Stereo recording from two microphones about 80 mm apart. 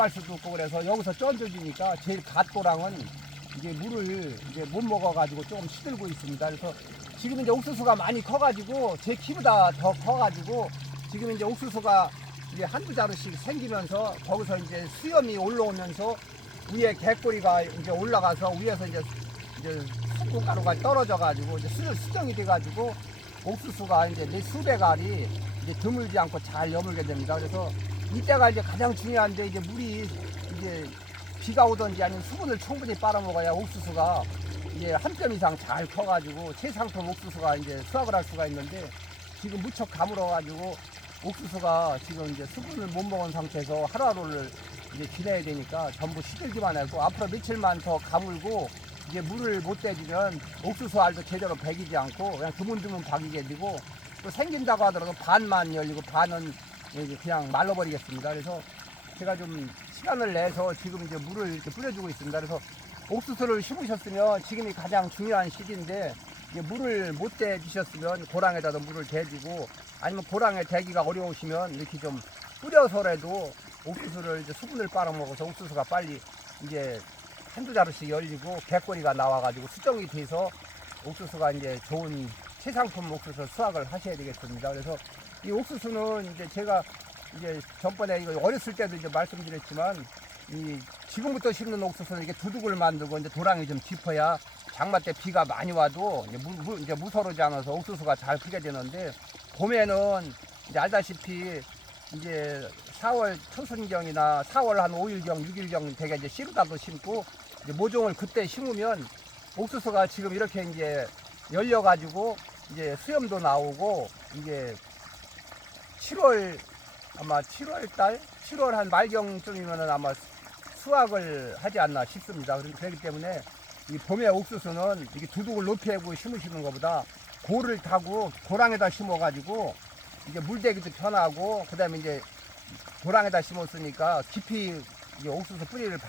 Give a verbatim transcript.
할 수도 없고 그래서 여기서 쫀져지니까 제일 갓고랑은 이제 물을 이제 못 먹어가지고 조금 시들고 있습니다. 그래서 지금 이제 옥수수가 많이 커가지고 제 키보다 더 커가지고 지금 이제 옥수수가 이제 한두 자루씩 생기면서 거기서 이제 수염이 올라오면서 위에 개꼬리가 이제 올라가서 위에서 이제 이제 숯가루가 떨어져가지고 이제 수, 수정이 돼가지고 옥수수가 이제 내 수백 알이 이제 드물지 않고 잘 여물게 됩니다. 그래서 이때가 이제 가장 중요한데 이제 물이 이제 비가 오든지 아니면 수분을 충분히 빨아먹어야 옥수수가 이제 한 뼘 이상 잘 커가지고 최상품 옥수수가 이제 수확을 할 수가 있는데 지금 무척 가물어가지고 옥수수가 지금 이제 수분을 못 먹은 상태에서 하루하루를 이제 지내야 되니까 전부 시들기만 하고 앞으로 며칠만 더 가물고 이제 물을 못 대주면 옥수수 알도 제대로 배기지 않고 그냥 드문드문 박이게 되고 또 생긴다고 하더라도 반만 열리고 반은 그냥 말라버리겠습니다. 그래서 제가 좀 시간을 내서 지금 이제 물을 이렇게 뿌려주고 있습니다. 그래서 옥수수를 심으셨으면 지금이 가장 중요한 시기인데 이제 물을 못 대주셨으면 고랑에다도 물을 대주고 아니면 고랑에 대기가 어려우시면 이렇게 좀 뿌려서라도 옥수수를 이제 수분을 빨아먹어서 옥수수가 빨리 이제 한두 자루씩 열리고 개꼬리가 나와가지고 수정이 돼서 옥수수가 이제 좋은 최상품 옥수수 수확을 하셔야 되겠습니다. 그래서 이 옥수수는 이제 제가 이제 전번에 이거 어렸을 때도 이제 말씀드렸지만 이 지금부터 심는 옥수수는 이렇게 두둑을 만들고 이제 도랑이 좀 짚어야 장마 때 비가 많이 와도 이제, 무, 무, 이제 무서르지 않아서 옥수수가 잘 크게 되는데 봄에는 이제 알다시피 이제 사월 초순경이나 사월 한 오일경, 육일경 되게 이제 씨루다도 심고 이제 모종을 그때 심으면 옥수수가 지금 이렇게 이제 열려가지고 이제 수염도 나오고 이제 칠월 아마 칠월 달, 칠월 한 말경쯤이면은 아마 수확을 하지 않나 싶습니다. 그렇기 때문에 이 봄에 옥수수는 이게 두둑을 높이 하고 심으시는 것보다 고를 타고 고랑에다 심어가지고 이제 물대기도 편하고 그 다음에 이제 고랑에다 심었으니까 깊이 이제 옥수수 뿌리를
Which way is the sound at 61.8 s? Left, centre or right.
Centre.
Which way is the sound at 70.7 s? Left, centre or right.
Centre.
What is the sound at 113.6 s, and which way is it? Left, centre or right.
Speech, left.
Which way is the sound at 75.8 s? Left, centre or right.
Centre.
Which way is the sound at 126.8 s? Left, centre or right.
Left.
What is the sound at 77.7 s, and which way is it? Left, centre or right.
Speech, left.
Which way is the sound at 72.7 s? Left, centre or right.
Left.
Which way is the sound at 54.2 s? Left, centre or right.
Left.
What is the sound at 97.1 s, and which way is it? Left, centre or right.
Speech, centre.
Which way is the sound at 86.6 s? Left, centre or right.
Left.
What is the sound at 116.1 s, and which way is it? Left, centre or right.
Speech, left.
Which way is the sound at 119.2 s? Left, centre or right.
Left.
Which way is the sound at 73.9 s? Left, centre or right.
Left.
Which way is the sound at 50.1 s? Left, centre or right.
Left.